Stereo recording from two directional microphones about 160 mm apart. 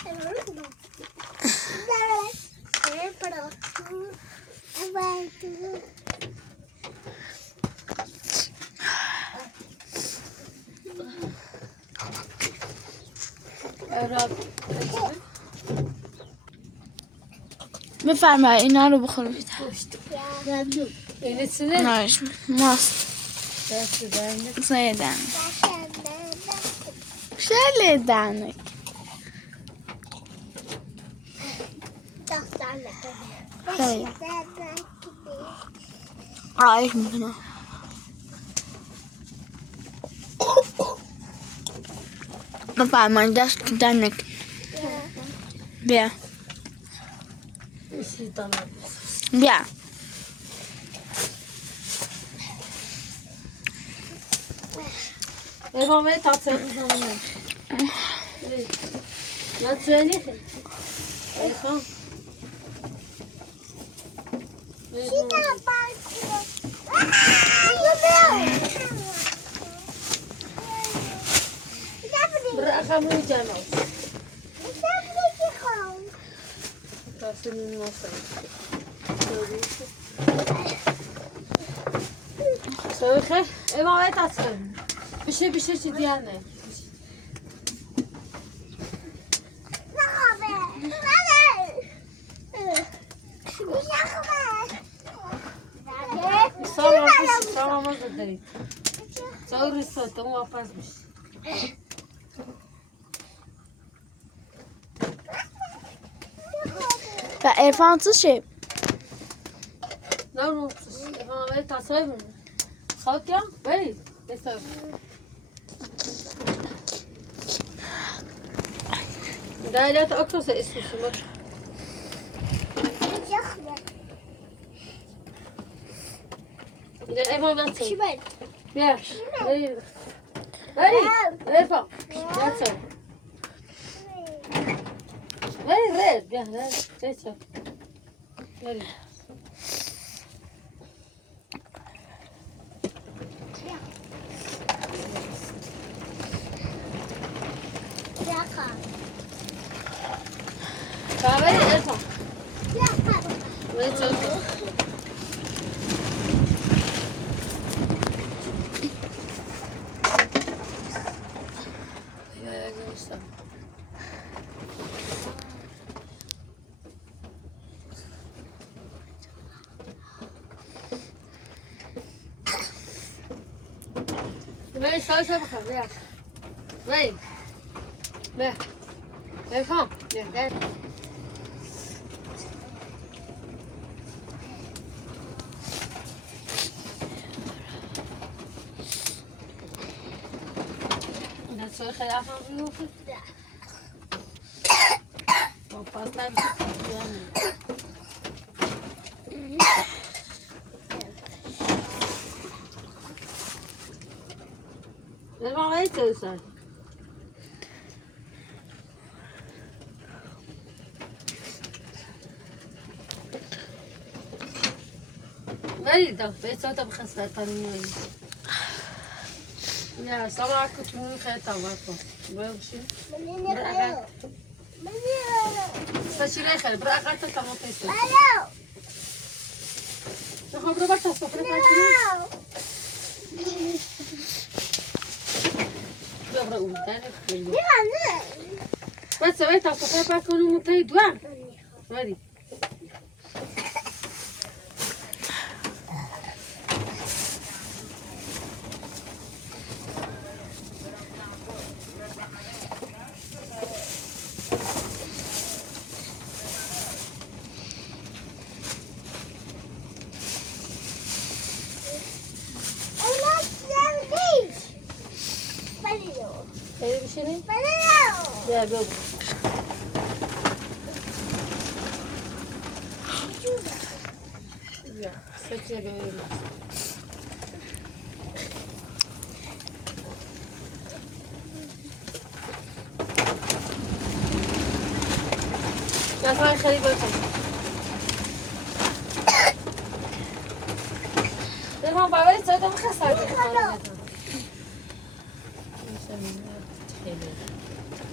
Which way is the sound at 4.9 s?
30° right (ahead or behind).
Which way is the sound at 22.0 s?
10° right (ahead or behind).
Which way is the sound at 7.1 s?
15° right (ahead or behind).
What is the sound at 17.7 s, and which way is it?
Speech, 35° right (ahead or behind).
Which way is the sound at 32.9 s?
15° right (ahead or behind).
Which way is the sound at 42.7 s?
5° left (ahead or behind).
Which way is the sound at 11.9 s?
15° right (ahead or behind).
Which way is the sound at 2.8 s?
15° right (ahead or behind).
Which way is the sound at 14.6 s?
30° right (ahead or behind).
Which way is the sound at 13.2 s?
10° right (ahead or behind).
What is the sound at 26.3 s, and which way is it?
Speech, 15° right (ahead or behind).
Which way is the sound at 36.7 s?
5° left (ahead or behind).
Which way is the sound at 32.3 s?
15° right (ahead or behind).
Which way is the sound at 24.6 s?
5° right (ahead or behind).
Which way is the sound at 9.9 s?
25° right (ahead or behind).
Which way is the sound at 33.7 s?
Centre (ahead or behind).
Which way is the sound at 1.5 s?
20° right (ahead or behind).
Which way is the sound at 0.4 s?
10° right (ahead or behind).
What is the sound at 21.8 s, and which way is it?
Speech, centre (ahead or behind).